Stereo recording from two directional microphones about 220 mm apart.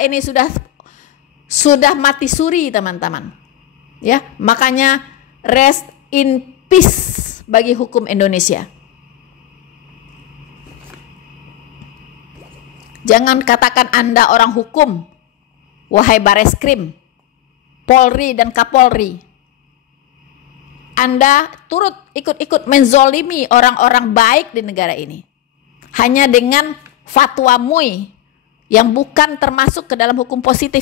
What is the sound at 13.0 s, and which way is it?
A woman's voice, 35° left (ahead or behind).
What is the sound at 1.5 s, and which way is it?
A woman's voice, 35° left (ahead or behind).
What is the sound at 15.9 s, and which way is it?
A woman's voice, 35° left (ahead or behind).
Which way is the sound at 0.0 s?
35° left (ahead or behind).